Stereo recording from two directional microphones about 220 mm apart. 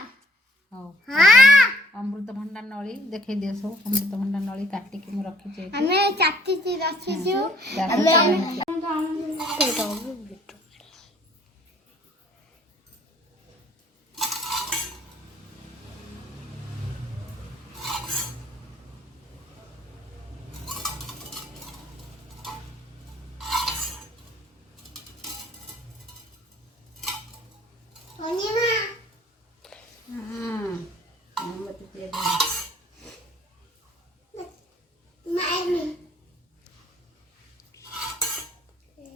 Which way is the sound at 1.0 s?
Centre (ahead or behind).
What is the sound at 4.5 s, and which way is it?
Speech, centre (ahead or behind).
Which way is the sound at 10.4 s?
Centre (ahead or behind).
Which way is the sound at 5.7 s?
50° right (ahead or behind).